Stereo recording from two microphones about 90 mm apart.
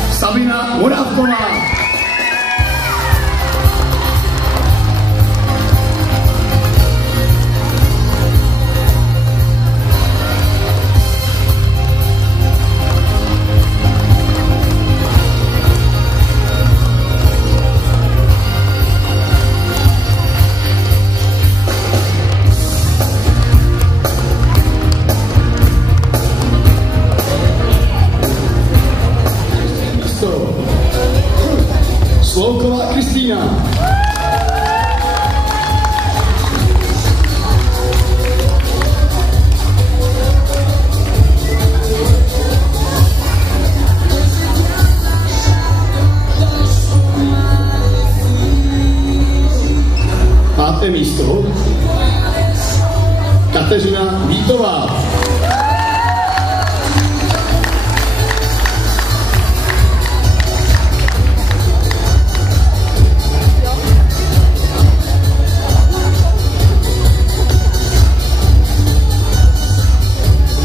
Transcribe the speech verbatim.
Sabina Moravková. Slouková Kristýna. Páté místo Kateřina Vítová.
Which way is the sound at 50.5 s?
50° right (ahead or behind).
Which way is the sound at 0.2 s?
40° right (ahead or behind).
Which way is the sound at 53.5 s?
55° right (ahead or behind).